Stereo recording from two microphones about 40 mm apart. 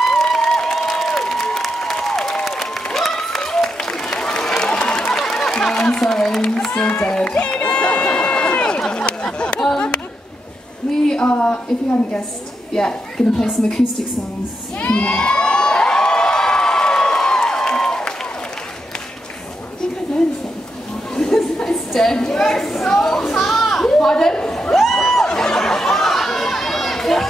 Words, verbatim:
No, I'm sorry, I'm still dead. um, we are, if you hadn't guessed yet, going to play some acoustic songs. Yeah. I think I know this one. It's dead. You're so hot! Pardon?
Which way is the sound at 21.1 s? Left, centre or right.
Centre.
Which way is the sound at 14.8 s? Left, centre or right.
Left.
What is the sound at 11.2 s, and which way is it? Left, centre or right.
A woman's voice, left.